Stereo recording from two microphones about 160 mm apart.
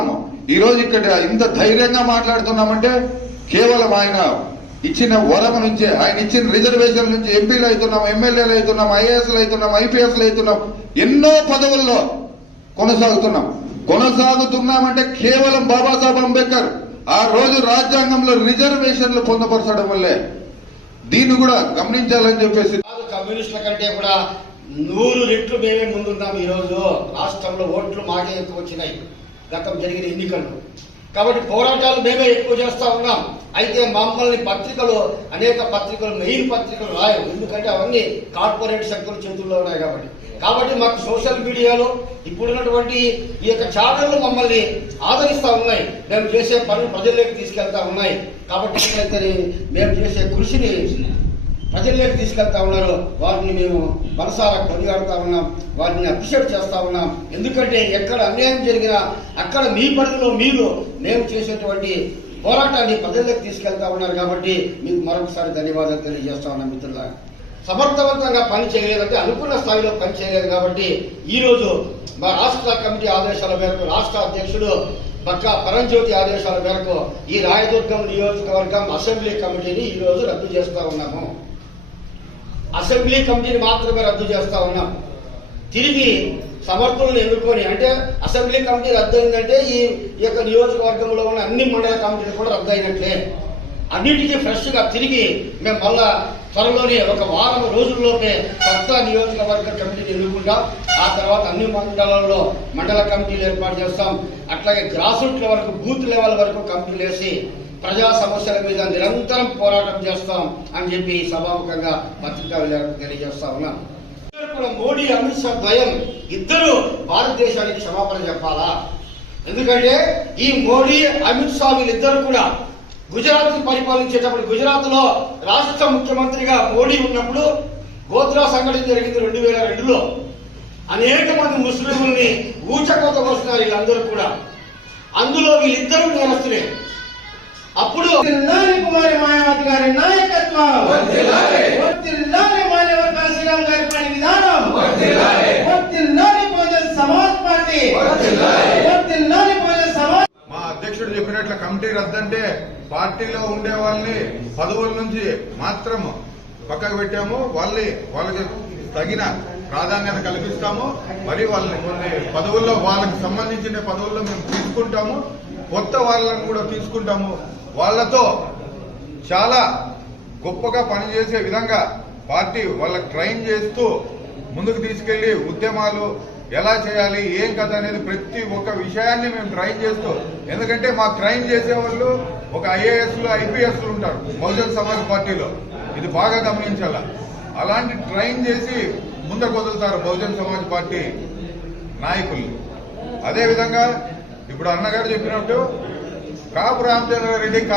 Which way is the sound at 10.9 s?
50° left (ahead or behind).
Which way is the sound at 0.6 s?
55° left (ahead or behind).